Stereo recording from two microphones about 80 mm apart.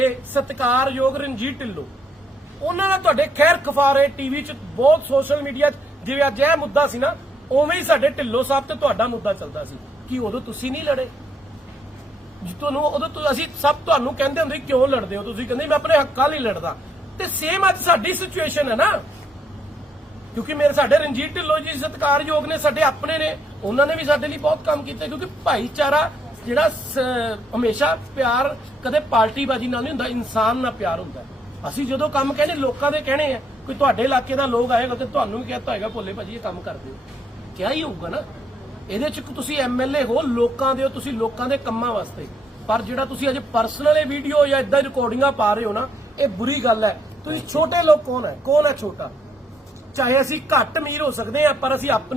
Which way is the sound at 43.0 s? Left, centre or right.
Centre.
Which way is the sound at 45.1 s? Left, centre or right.
Right.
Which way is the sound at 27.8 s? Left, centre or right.
Centre.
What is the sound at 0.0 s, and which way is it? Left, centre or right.
A man's voice, right.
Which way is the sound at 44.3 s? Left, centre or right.
Centre.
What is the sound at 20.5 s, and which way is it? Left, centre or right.
A man's voice, right.